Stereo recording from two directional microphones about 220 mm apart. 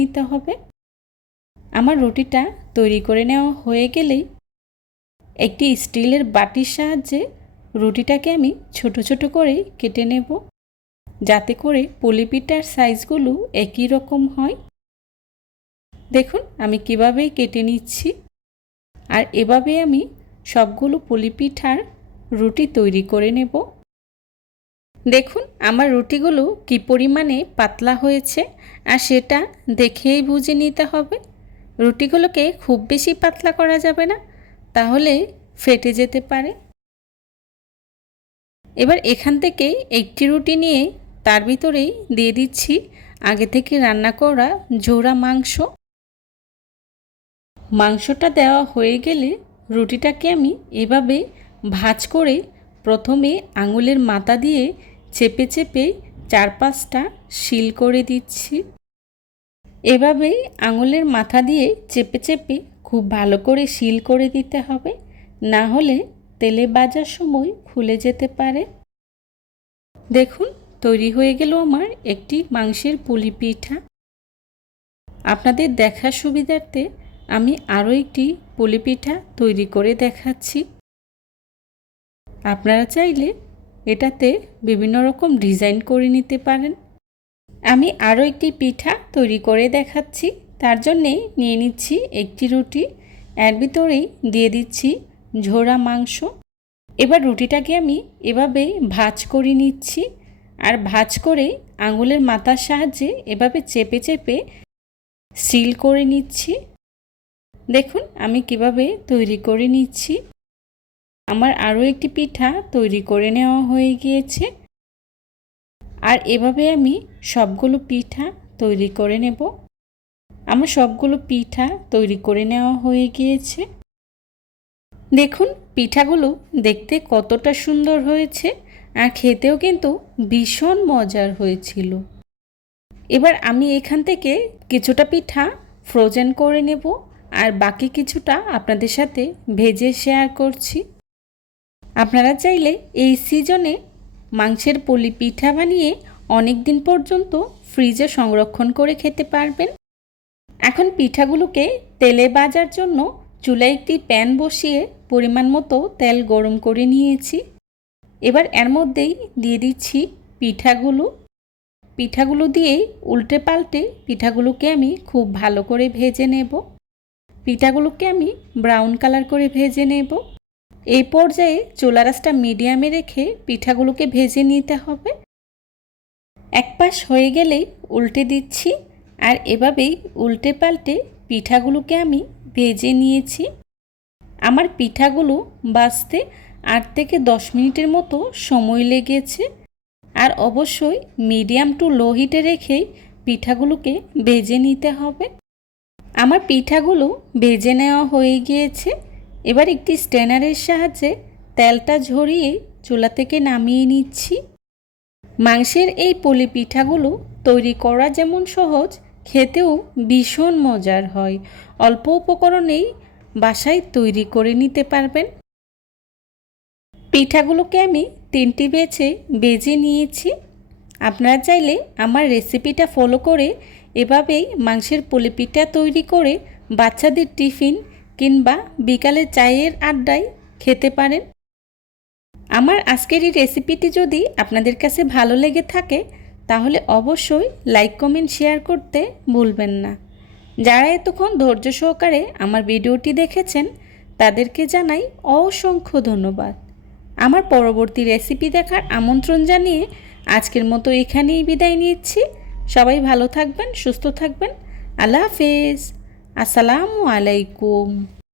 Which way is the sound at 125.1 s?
40° left (ahead or behind).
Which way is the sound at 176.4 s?
40° left (ahead or behind).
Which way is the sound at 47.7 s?
35° left (ahead or behind).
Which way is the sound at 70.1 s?
40° left (ahead or behind).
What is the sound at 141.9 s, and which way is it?
Speech, 40° left (ahead or behind).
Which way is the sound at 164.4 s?
40° left (ahead or behind).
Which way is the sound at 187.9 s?
35° left (ahead or behind).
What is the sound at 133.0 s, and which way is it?
A woman's voice, 40° left (ahead or behind).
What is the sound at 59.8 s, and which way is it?
Speech, 35° left (ahead or behind).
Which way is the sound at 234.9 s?
40° left (ahead or behind).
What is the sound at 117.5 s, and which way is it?
A woman's voice, 35° left (ahead or behind).